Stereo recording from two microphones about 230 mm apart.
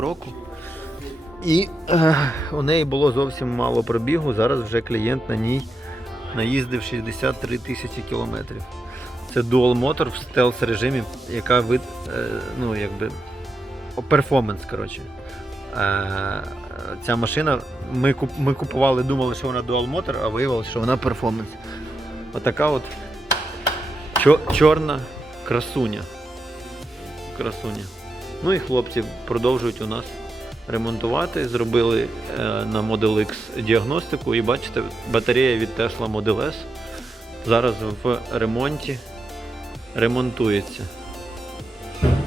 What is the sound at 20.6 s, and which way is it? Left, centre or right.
Speech, left.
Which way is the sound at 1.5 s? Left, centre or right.
Left.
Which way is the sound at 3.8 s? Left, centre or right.
Centre.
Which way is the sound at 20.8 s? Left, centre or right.
Centre.